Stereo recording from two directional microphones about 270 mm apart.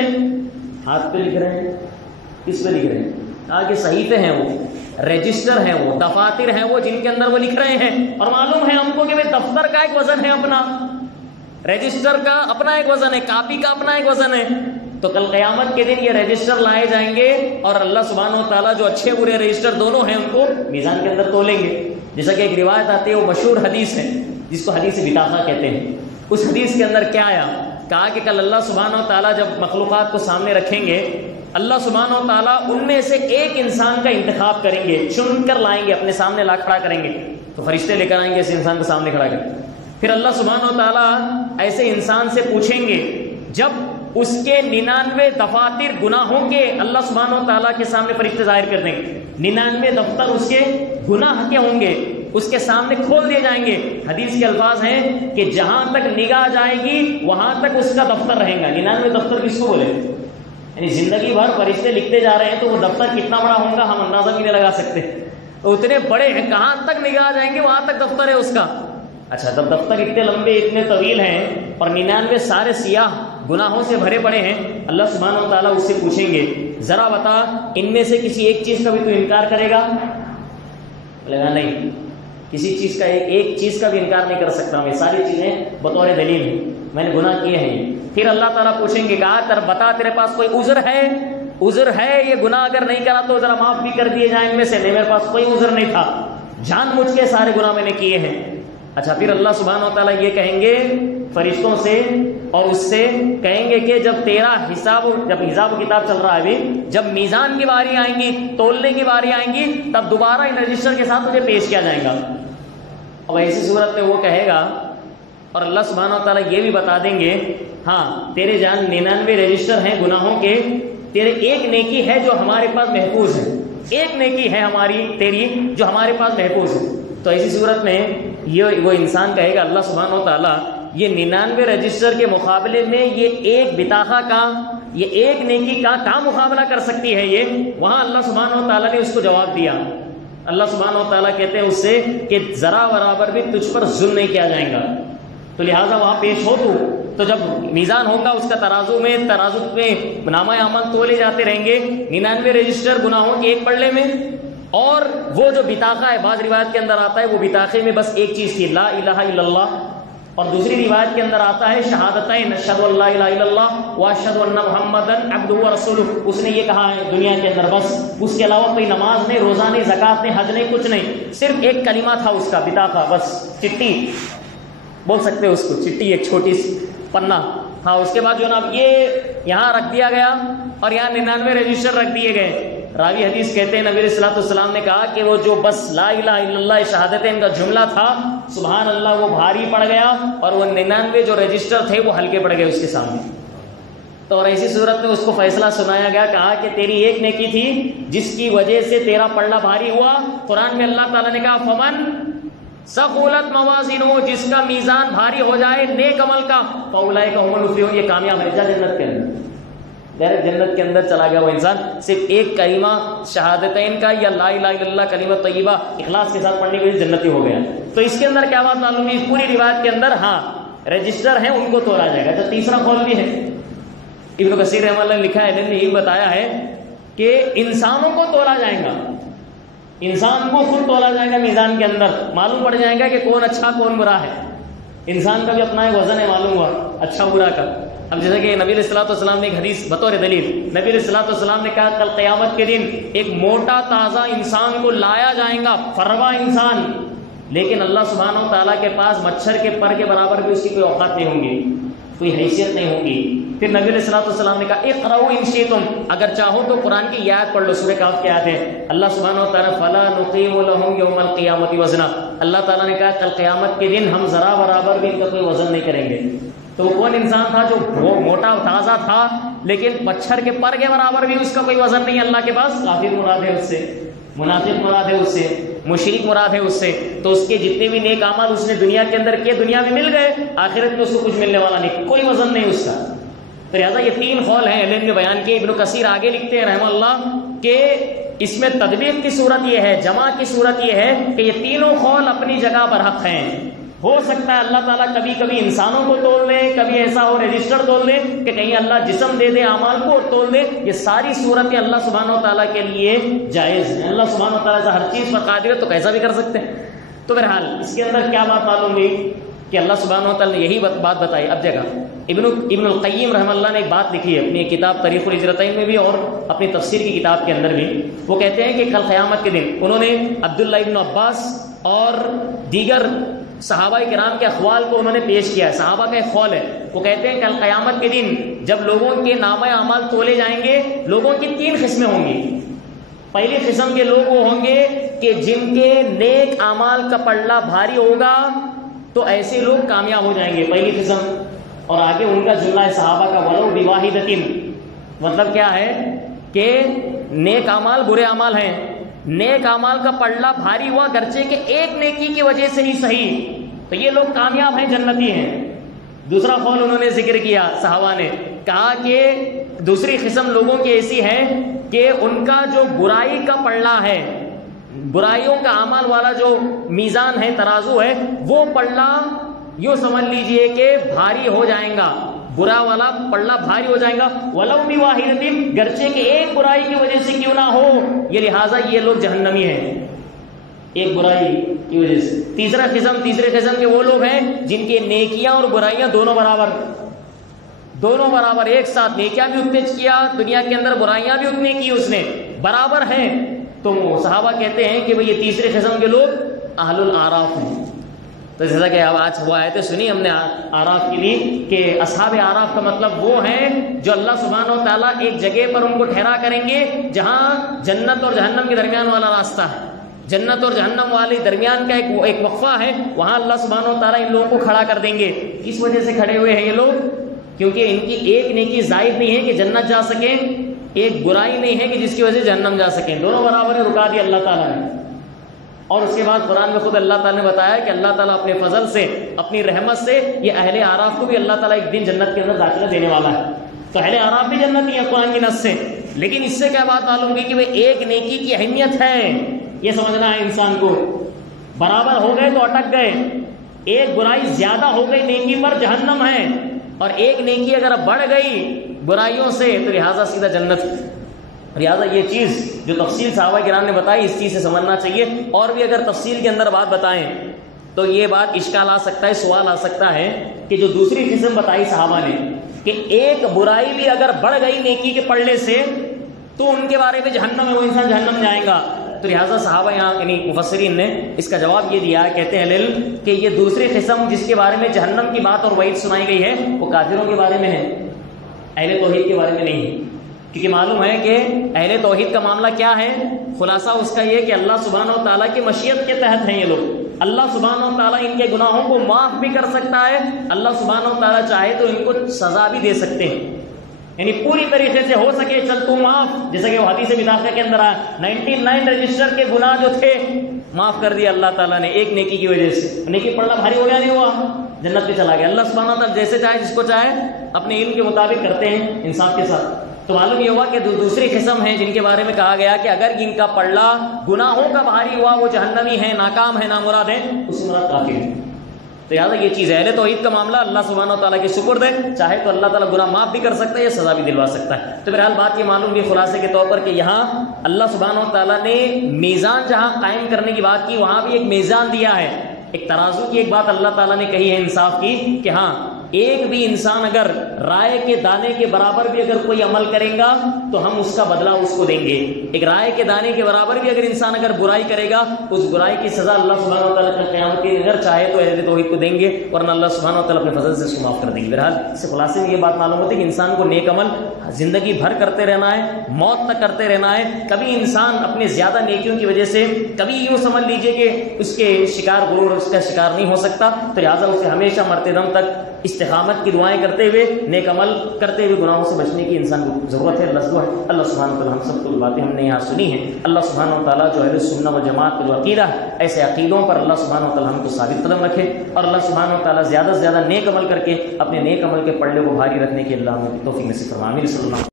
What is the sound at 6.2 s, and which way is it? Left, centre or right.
A man's voice, left.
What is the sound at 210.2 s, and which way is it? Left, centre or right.
A man's voice, left.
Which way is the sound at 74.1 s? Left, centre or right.
Left.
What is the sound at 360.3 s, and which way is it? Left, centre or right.
A man's voice, left.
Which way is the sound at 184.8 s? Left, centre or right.
Left.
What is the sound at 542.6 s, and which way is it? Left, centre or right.
A man's voice, left.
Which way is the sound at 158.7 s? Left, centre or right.
Left.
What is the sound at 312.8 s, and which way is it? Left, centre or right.
A man's voice, left.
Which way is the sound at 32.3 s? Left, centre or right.
Left.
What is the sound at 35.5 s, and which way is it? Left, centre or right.
A man's voice, left.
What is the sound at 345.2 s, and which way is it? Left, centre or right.
A man's voice, left.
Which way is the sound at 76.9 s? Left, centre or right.
Left.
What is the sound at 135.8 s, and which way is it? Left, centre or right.
A man's voice, left.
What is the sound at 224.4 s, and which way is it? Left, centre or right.
A man's voice, left.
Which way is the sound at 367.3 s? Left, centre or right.
Left.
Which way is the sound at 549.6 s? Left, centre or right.
Left.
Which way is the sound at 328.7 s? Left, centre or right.
Left.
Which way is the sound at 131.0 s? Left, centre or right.
Left.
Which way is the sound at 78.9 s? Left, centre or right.
Left.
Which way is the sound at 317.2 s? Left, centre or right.
Left.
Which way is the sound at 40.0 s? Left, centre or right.
Left.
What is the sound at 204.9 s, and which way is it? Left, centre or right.
A man's voice, left.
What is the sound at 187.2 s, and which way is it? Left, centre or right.
A man's voice, left.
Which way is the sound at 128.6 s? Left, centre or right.
Left.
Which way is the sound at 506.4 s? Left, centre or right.
Left.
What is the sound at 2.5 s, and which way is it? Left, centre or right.
A man's voice, centre.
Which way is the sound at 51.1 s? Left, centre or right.
Left.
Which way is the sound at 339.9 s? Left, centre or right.
Left.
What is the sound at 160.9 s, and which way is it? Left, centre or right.
A man's voice, left.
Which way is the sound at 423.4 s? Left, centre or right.
Left.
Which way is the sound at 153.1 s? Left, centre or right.
Left.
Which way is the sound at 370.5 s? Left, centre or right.
Left.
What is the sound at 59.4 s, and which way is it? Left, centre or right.
A man's voice, centre.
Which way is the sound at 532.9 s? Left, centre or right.
Left.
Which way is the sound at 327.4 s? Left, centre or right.
Left.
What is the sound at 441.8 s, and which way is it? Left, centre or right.
A man's voice, left.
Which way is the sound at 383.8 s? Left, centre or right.
Left.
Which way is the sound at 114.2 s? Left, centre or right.
Left.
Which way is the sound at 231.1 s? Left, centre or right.
Left.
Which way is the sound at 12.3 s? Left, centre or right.
Left.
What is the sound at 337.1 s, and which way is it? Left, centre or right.
A man's voice, left.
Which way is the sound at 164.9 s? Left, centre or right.
Left.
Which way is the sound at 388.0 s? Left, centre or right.
Left.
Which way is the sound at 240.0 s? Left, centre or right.
Left.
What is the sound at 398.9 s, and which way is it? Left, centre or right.
A man's voice, left.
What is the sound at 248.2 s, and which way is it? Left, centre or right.
A man's voice, left.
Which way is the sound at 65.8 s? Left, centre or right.
Left.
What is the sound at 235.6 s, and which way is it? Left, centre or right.
A man's voice, left.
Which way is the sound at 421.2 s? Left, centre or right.
Left.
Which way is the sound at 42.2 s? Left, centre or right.
Centre.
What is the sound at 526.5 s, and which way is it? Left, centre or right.
A man's voice, left.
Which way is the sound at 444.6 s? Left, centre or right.
Left.